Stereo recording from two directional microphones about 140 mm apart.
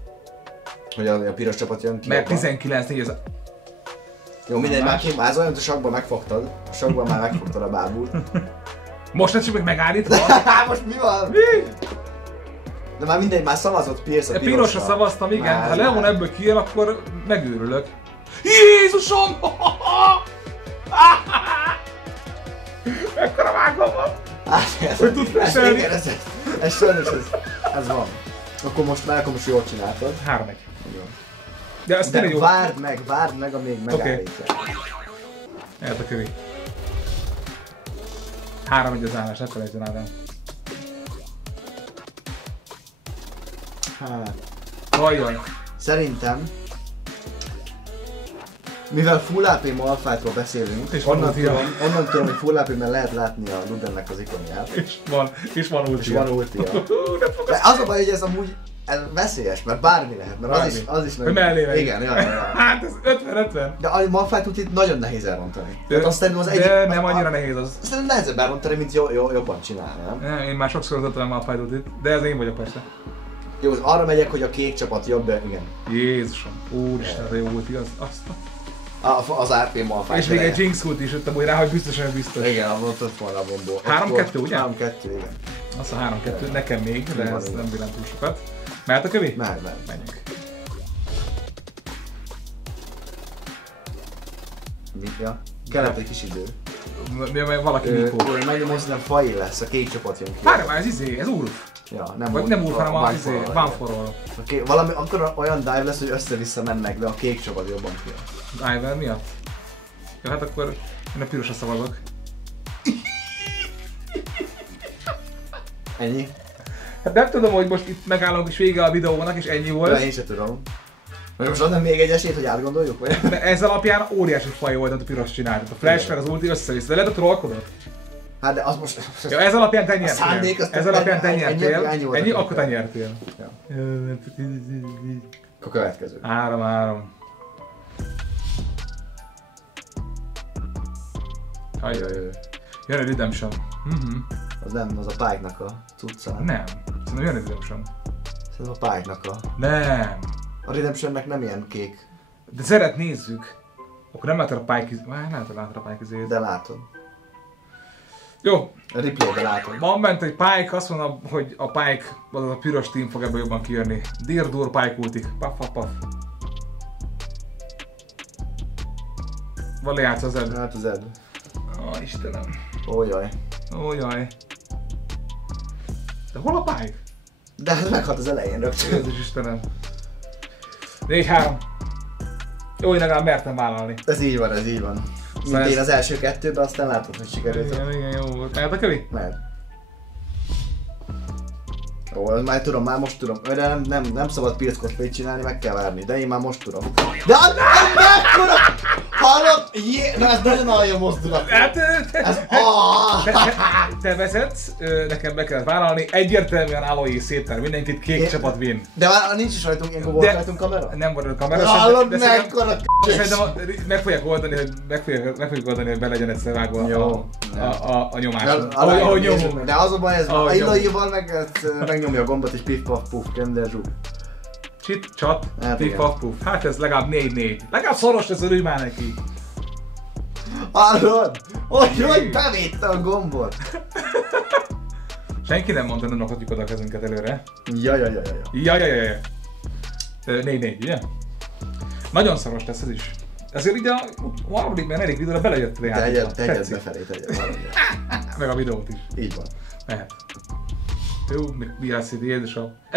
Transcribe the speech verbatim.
Hogy a, a piros csapat jön ki. Mert tizenkilenc négy az... Jó, mindegy, már két az olyan, hogy a sakban megfogtad. A sakban már megfogtad a bábút. Most lesz csak meg megállítva? Most mi van? Mi? De már mindegy, már szavazott Pierce a pirosra. Pirosra szavaztam, igen. Már, ha Leon ebből kijön, akkor megőrülök. Jézusom! Mekkora vágom van! Hát, hogy tud preselni? Ez, ez, ez sajnos ez, ez van. Akkor most már, akkor most jól csináltad. három egy. De ez tényleg jó. Várd meg, várd meg, amíg megállítja. Okay. Lehet a kövi. három egy az állás, ne felejtsd Ádám. Hát... Vajon. Szerintem... Mivel Full á pé Malphite-ról beszélünk, és onnan tudom, onnan tudom, hogy Full á pé-ben lehet látni a Ludennek az ikonját. És van, és van ultia. És van ultia. De az a baj, hogy ez amúgy ez veszélyes, mert bármi lehet, mert bármi. az is, az is nagyon... Mellé megy. Igen, jaj, jaj. Hát ez ötven ötven. De a Malphite ultit nagyon nehéz elrontani. De, hát azt az egyik, de nem annyira nehéz az. Azt nehezebb elrontani, mint jó, jó, jobban csinálni, nem? nem? Én már sokszor rontottam a Malphite ultit, de ez én vagyok persze. Jó, arra megyek, hogy a kék csapat jobb, de igen. Jézusom, úristen, a jó ulti az, azt. A, az á pé Malphite. És még egy Jinx ult is jöttem, hogy rá, hogy biztosan biztos. Igen, abban ott volna a bombó. három kettő, ugye? három kettő, igen. Azt a három kettő, nekem még, de ez nem billent túl sokat. Mehet a kövi? Mehet, mehet. Menjünk. Ja, kellett egy kis idő. Ja, valaki mikor. Megnyomom, hogy nem Fai lesz, a kék csapat jön ki. Várj már, ez izé, ez Urf. Ja, nem Vagy nem Urf, hanem a izé, One for All. Valami akkor olyan dive lesz, hogy össze-vissza mennek, de a kék csapat jobban ki. Dive miatt? Jó, hát akkor én a pirosra szavazok. Ennyi? Hát nem tudom, hogy most itt megállunk és vége a videónak és ennyi volt. De én sem tudom. Most adnak még egy esélyt, hogy átgondoljuk? Vagy? De ez alapján óriási faj volt, amit a piros csinált. A flash meg az ulti össze-vissza. De lehet a trollkodott? Hát de az most... Ja, ez alapján te nyertél. A szándék, ez alapján te nyertél. Ennyi, ennyi, ennyi akkor te nyertél. Ja. Akkor következő. három három. Ajjaj. Jön egy Redemption. Mm-hmm. Az nem, az a Pike-nak a cucca. Nem. Szerintem jön egy Redemption. Szerintem a Pike-nak a... Nem. A Redemptionnek nem ilyen kék. De szeret nézzük. Akkor nem látod a Pike izét. Lehet, hogy látod a Pike izét. De látod. Jó. A replaybe látod. Van bent egy Pike, azt mondom, hogy a Pike, az a piros team fog ebből jobban kijönni. Dirdur Pike ultik. Paf, paf, paf. Van lejátsz az Ed. Hát az Ed. Ó, Istenem. Ó, jaj. Ó, jaj. De hol a Pike? De hát meghalt az elején rögtön. Jézus Istenem. négy három. Jó, én legalább mertem vállalni. Ez így van, ez így van. Mint én az első kettőben, aztán látod, hogy sikerült. Igen, igen, jó volt. Mehet a kövi? Mehet. Ó, már tudom, már most tudom. De nem, nem, nem szabad Pierce cosplay csinálni, meg kell várni. De én már most tudom. De az mekkora! Hallod? Jé, na ez nagyon alja mozdulat. Hát, ez, oh. te, te, te vezetsz, nekem be kellett vállalni, egyértelműen Aloy szétver mindenkit, kék é, csapat win. De már nincs is rajtunk, ilyenkor volt rajtunk kamera? Nem volt rajtunk kamera. Hallod, mekkora k***es. Meg fogják oldani, hogy meg fogják, meg fogják oldani, hogy be legyen egyszer vágva a, a, a, a nyomáson. Ahogy nyomunk. De az a baj, ez a Aloy-val meg megnyomja a gombot és pif paf puf, Kender zsú. Chit, chat, pif paf puf. Hát ez legalább négy négy. Legalább szoros ez örülj már neki. Hallod? Hogy, hogy bevédte a gombot? Senki nem mondta, hogy nem rakhatjuk oda a kezünket előre. Jajajajajaj. Jajajajajaj. négy négy, ugye? Nagyon szoros lesz ez is. Ezért így a harmadikben elég videóra belejött a játékba. Te egyet befelé tegyed. Meg a videót is. Így van. Mehet. Jó, még D L C D, Jézusom.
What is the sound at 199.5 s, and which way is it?
Speech, 45° right (ahead or behind).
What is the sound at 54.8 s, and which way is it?
A man's voice, 20° left (ahead or behind).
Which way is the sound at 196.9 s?
5° right (ahead or behind).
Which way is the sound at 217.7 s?
Centre (ahead or behind).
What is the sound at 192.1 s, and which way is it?
Speech, 25° right (ahead or behind).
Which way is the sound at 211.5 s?
25° right (ahead or behind).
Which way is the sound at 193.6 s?
25° right (ahead or behind).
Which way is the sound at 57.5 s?
25° right (ahead or behind).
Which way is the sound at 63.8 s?
25° right (ahead or behind).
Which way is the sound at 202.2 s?
30° right (ahead or behind).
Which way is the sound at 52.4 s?
25° right (ahead or behind).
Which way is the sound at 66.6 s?
20° left (ahead or behind).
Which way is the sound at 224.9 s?
15° left (ahead or behind).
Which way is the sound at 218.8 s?
25° right (ahead or behind).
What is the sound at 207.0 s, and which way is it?
Speech, 20° left (ahead or behind).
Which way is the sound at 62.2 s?
20° left (ahead or behind).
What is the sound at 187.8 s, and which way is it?
Speech, 20° left (ahead or behind).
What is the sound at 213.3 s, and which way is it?
Speech, 15° left (ahead or behind).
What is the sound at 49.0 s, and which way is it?
Speech, 25° right (ahead or behind).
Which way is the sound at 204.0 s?
20° left (ahead or behind).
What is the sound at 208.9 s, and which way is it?
Speech, 25° right (ahead or behind).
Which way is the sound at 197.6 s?
15° left (ahead or behind).